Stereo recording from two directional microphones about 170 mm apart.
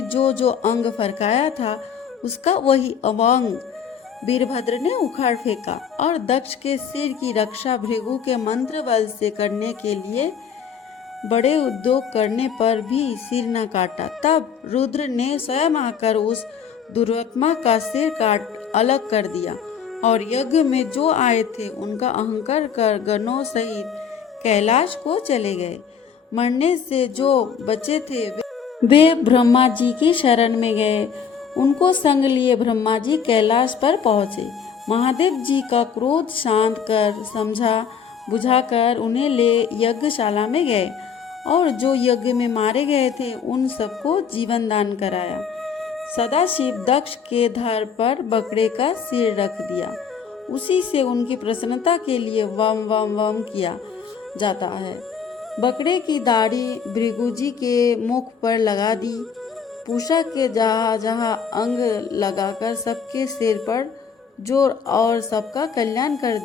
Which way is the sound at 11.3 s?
35° left (ahead or behind).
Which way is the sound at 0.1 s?
35° left (ahead or behind).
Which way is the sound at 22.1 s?
40° left (ahead or behind).